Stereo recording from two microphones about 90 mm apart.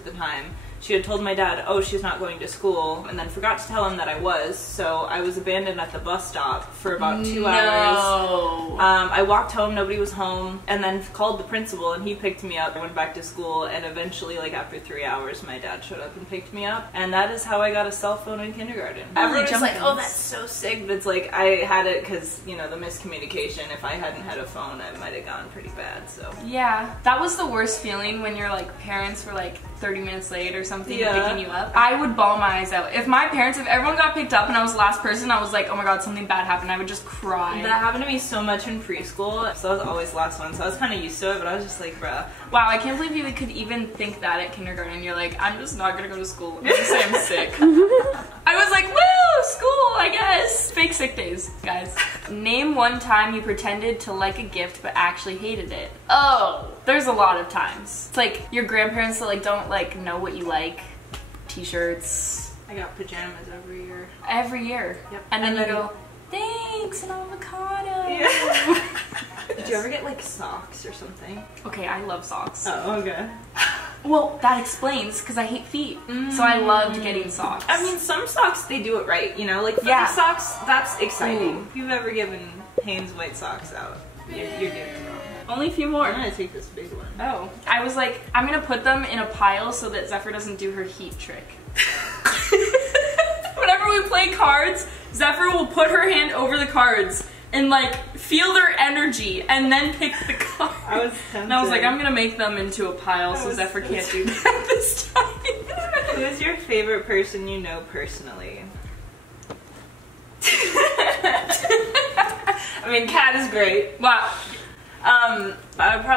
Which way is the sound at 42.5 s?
5° right (ahead or behind).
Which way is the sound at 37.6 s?
15° left (ahead or behind).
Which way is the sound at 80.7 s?
15° left (ahead or behind).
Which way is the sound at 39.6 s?
15° left (ahead or behind).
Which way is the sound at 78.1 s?
10° left (ahead or behind).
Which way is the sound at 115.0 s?
10° left (ahead or behind).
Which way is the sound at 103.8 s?
5° left (ahead or behind).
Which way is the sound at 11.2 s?
20° left (ahead or behind).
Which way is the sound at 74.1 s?
5° right (ahead or behind).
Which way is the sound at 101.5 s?
10° right (ahead or behind).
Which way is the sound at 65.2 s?
Centre (ahead or behind).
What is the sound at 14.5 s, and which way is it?
Speech, 15° left (ahead or behind).